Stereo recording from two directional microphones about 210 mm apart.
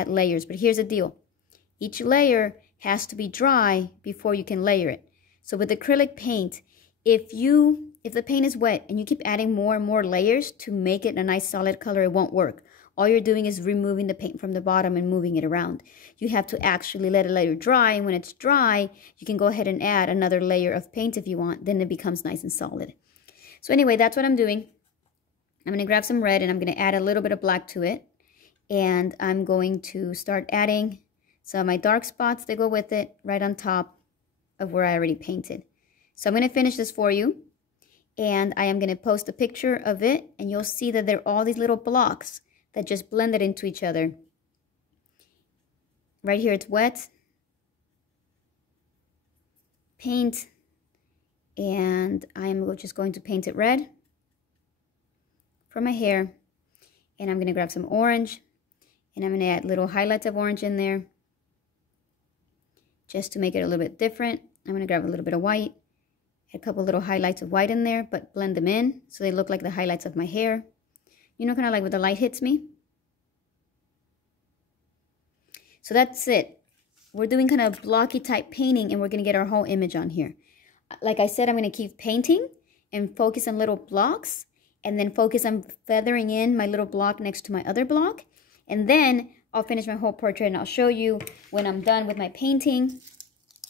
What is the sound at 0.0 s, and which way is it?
A woman's voice, 40° left (ahead or behind).